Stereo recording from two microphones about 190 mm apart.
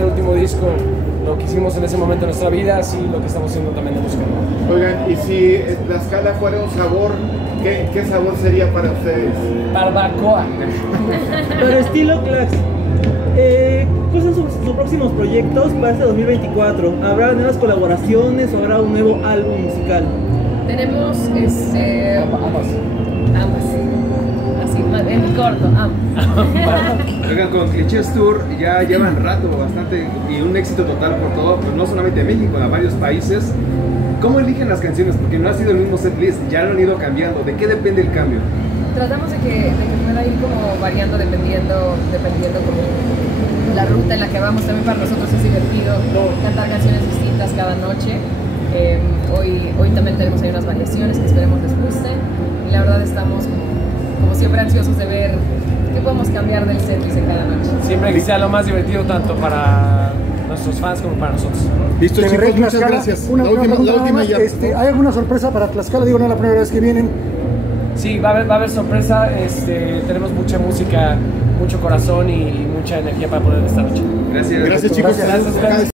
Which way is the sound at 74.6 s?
65° left (ahead or behind).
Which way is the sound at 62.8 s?
60° left (ahead or behind).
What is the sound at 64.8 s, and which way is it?
Speech, 15° right (ahead or behind).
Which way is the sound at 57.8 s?
10° left (ahead or behind).